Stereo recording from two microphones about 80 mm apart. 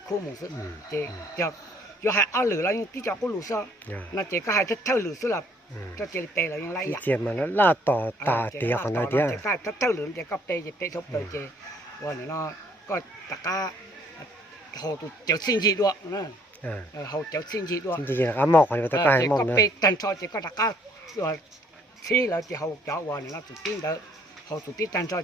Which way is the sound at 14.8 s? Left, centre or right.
Left.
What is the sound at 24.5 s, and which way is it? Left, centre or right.
Speech, left.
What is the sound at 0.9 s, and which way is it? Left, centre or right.
Speech, left.